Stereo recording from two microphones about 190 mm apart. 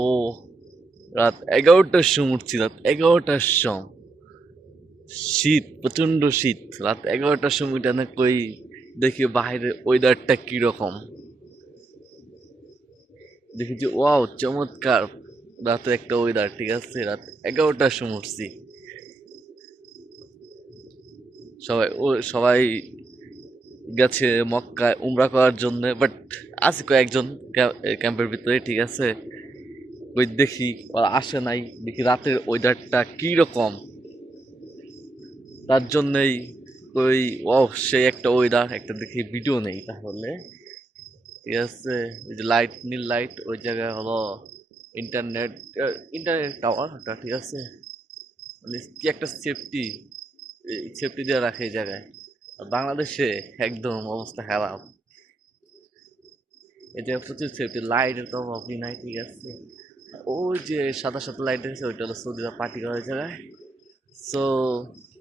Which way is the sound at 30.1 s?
15° left (ahead or behind).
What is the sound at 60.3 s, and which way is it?
A man's voice, 10° right (ahead or behind).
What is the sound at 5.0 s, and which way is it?
Speech, 5° left (ahead or behind).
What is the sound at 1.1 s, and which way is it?
Speech, 10° left (ahead or behind).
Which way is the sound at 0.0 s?
5° left (ahead or behind).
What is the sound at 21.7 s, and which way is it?
Speech, 5° left (ahead or behind).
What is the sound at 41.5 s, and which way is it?
Speech, centre (ahead or behind).